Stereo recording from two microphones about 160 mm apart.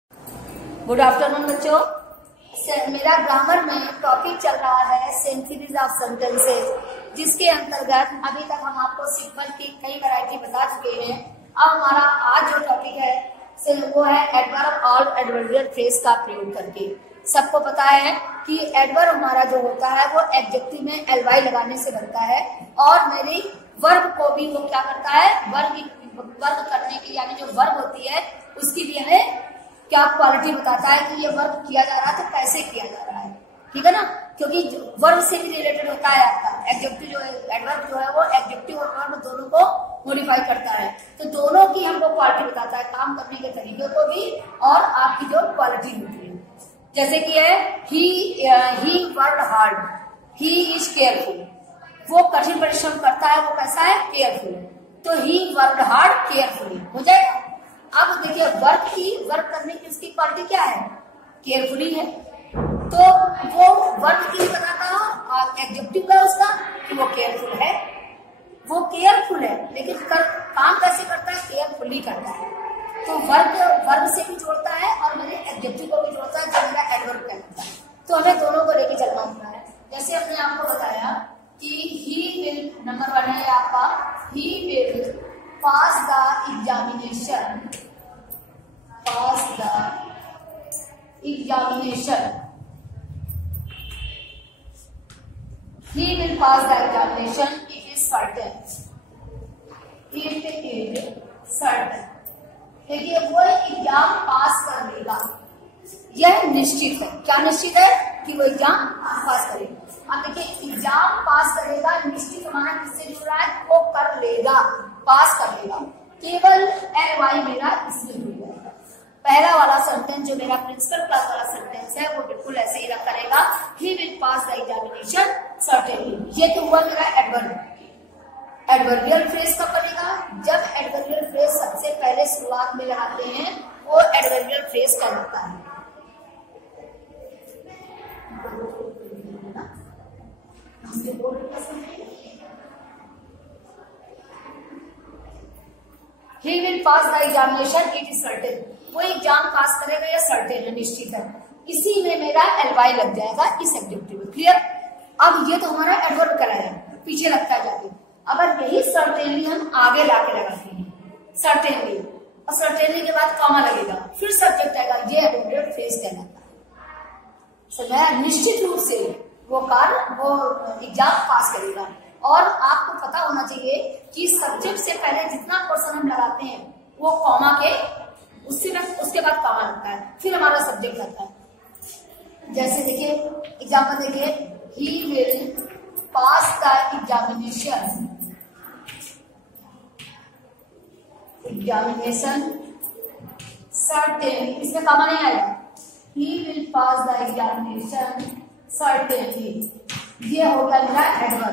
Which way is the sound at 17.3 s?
Centre (ahead or behind).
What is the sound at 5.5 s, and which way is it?
A woman's voice, 10° right (ahead or behind).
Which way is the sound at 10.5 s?
30° right (ahead or behind).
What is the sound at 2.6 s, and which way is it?
A woman's voice, 20° right (ahead or behind).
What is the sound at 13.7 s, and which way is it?
A woman's voice, 20° right (ahead or behind).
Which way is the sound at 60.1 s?
10° right (ahead or behind).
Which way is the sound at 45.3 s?
25° right (ahead or behind).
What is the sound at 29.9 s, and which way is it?
A woman's voice, 30° right (ahead or behind).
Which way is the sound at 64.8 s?
10° right (ahead or behind).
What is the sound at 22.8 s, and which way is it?
A woman's voice, 20° right (ahead or behind).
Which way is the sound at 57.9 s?
25° right (ahead or behind).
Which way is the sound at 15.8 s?
Centre (ahead or behind).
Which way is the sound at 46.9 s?
35° right (ahead or behind).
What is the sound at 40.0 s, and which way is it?
A woman's voice, 25° right (ahead or behind).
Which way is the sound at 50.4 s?
20° right (ahead or behind).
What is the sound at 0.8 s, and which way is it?
A woman's voice, 5° right (ahead or behind).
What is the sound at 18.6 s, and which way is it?
A woman's voice, 20° right (ahead or behind).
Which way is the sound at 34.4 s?
15° right (ahead or behind).